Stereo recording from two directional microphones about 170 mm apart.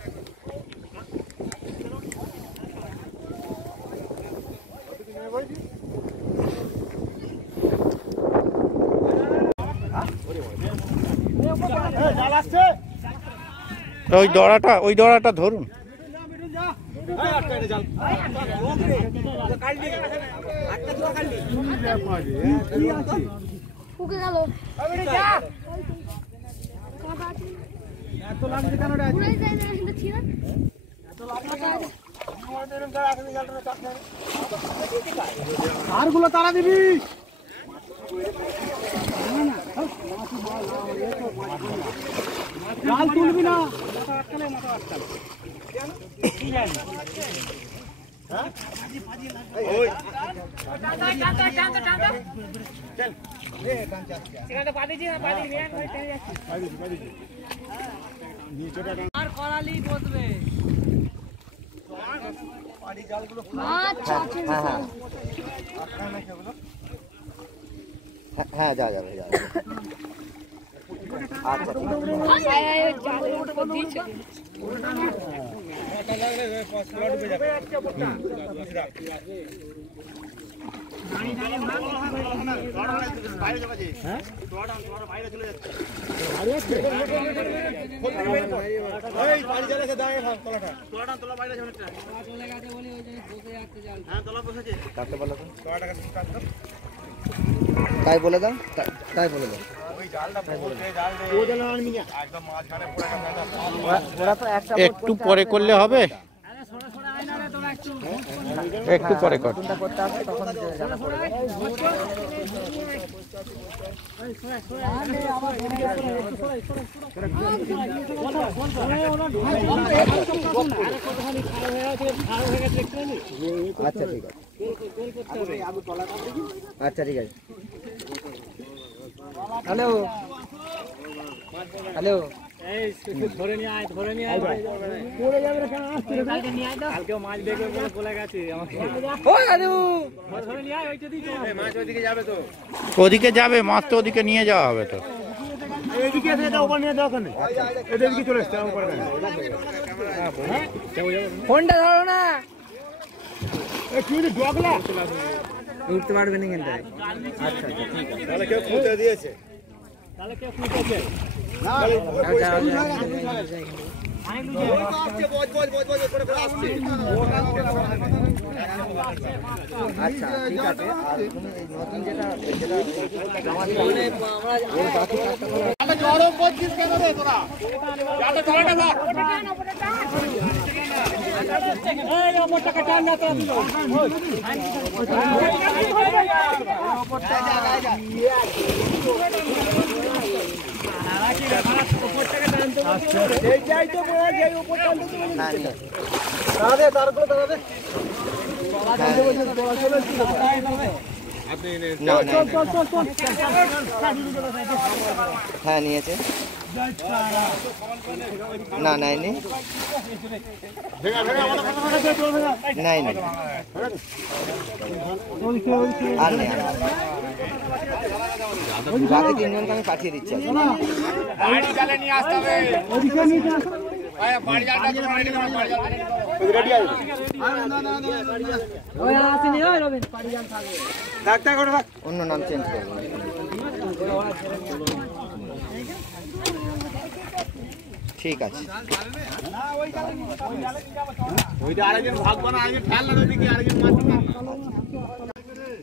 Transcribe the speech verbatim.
ওই দড়াটা ওই দড়াটা ধরুন। আর গুলো তারা দিবি জাল তুলবি না, মাথা আটকালে মাথা আটকালে আর করালি বসবে জালগুলো। হ্যাঁ যা যাবে যা আচ্ছা তাই বলে দাও তাই বলে দাও। একটু পরে করলে হবে, একটু পরে করতে হবে তখন আচ্ছা ঠিক আছে আচ্ছা ঠিক আছে। হ্যালো হ্যালো এই ধরে নিয়ে আয় ধরে নিয়ে আয় পড়ে যাবে না কেন আসছে কালকে নিয়ে আয় তো কালকে মাছ দেখবে বলে বলে গেছে আমাকে ও আলু ধরে নিয়ে আয় ওইটা দিকে এই মাছ ওইদিকে যাবে তো ওদিকে যাবে মাছ তো ওদিকে নিয়ে যাওয়া হবে তো এইদিকে এসে দাও ওখানে নিয়ে দাও ওখানে এদিকে চলে আসছে উপরে হ্যাঁ ফোনটা ধরো না এ কি ডগলা উঠতে পারবে না কিন্তু আচ্ছা আচ্ছা ঠিক আছে তাহলে কেউ খুঁজে দিয়েছে তাহলে কেউ খুঁজেছে না অনেক লুজে আসছে বজ বজ বজ বজ করে করে আসছে আচ্ছা ঠিক আছে আর তুমি এই নতুন যেটা যেটা মানে আমরা ওর বাকি কাজটা আমরা গরম পঁচিশ কেন রে তোরা যাটা চলে না এই ওপর টাকা টান না তোরা দিও ওপর টাকা যা যা আকি রে ভাড়া ওপর টাকা টান তো এই যাই তো বল যাই ওপর টান তো না না দাদা তারগুলো দাদা হ্যাঁ নিয়েছে না নাইনি নাইনি আর নেই বাকি তিনজনকে আমি পাঠিয়ে দিচ্ছি অন্য নাম চেঞ্জ করবো ঠিক আছে ওইটা আরেকজন ভাগবান আরেকজন খেয়াল না ওইদিকে আরেকজন মাছ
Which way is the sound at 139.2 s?
70° right (ahead or behind).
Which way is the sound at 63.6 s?
20° left (ahead or behind).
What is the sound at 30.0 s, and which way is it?
A child's voice, 70° right (ahead or behind).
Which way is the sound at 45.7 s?
50° left (ahead or behind).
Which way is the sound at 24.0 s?
70° right (ahead or behind).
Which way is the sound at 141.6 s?
60° left (ahead or behind).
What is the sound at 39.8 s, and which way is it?
Speech, 10° right (ahead or behind).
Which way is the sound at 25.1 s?
15° right (ahead or behind).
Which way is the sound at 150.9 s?
80° right.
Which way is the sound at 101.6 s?
50° left (ahead or behind).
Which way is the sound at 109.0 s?
5° right (ahead or behind).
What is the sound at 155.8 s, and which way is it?
Speech, 90° right.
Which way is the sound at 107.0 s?
70° left (ahead or behind).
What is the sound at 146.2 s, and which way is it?
Speech, 10° right (ahead or behind).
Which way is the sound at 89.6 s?
25° left (ahead or behind).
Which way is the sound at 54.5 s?
75° left (ahead or behind).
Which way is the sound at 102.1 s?
30° left (ahead or behind).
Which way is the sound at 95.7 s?
50° left (ahead or behind).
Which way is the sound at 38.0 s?
45° right (ahead or behind).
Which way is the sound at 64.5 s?
30° right (ahead or behind).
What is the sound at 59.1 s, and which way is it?
Speech, 35° right (ahead or behind).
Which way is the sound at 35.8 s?
15° left (ahead or behind).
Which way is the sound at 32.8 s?
Centre (ahead or behind).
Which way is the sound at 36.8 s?
25° right (ahead or behind).